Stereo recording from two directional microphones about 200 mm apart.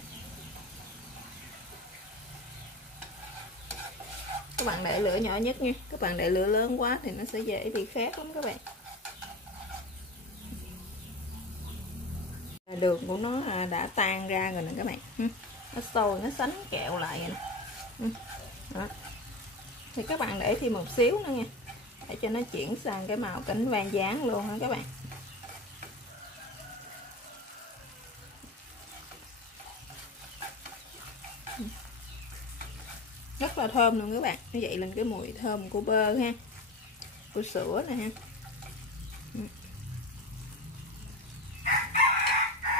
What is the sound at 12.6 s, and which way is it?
Speech, 25° left (ahead or behind).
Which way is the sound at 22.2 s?
30° left (ahead or behind).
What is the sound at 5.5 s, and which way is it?
Speech, 35° left (ahead or behind).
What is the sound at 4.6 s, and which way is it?
Stir, 20° left (ahead or behind).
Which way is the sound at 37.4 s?
35° left (ahead or behind).